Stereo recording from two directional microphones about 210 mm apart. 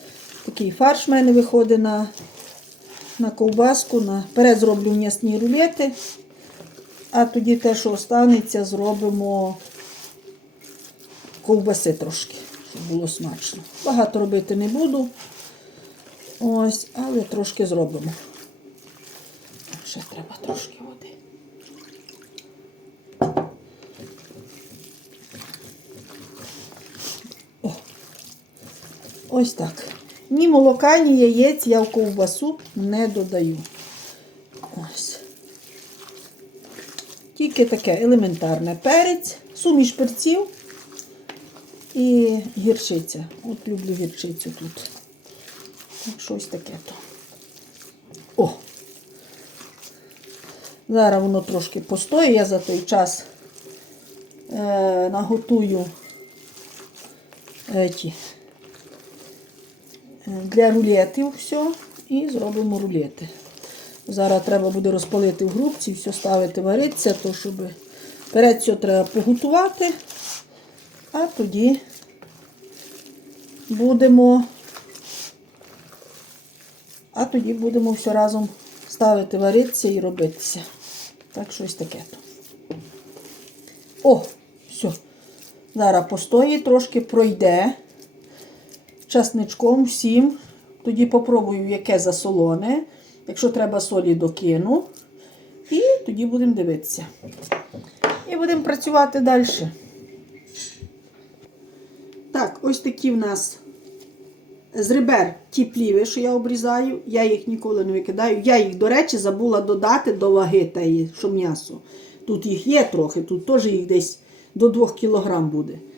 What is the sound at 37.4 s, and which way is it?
Speech, 25° left (ahead or behind).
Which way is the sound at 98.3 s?
10° left (ahead or behind).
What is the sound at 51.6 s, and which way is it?
Speech, 20° left (ahead or behind).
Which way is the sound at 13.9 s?
25° left (ahead or behind).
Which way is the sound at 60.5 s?
15° left (ahead or behind).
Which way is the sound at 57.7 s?
20° left (ahead or behind).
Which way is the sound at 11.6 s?
20° left (ahead or behind).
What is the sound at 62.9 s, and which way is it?
Speech, 25° left (ahead or behind).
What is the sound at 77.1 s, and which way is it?
A woman's voice, 15° left (ahead or behind).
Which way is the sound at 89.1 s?
20° left (ahead or behind).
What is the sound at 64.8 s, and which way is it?
Speech, 20° left (ahead or behind).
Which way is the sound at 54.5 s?
15° left (ahead or behind).